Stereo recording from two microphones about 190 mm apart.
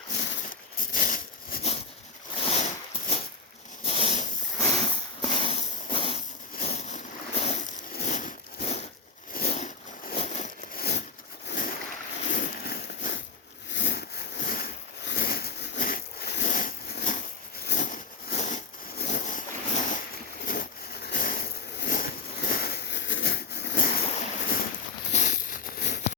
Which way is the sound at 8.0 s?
40° left (ahead or behind).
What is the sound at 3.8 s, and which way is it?
Snake, 30° left (ahead or behind).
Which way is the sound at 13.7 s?
70° left (ahead or behind).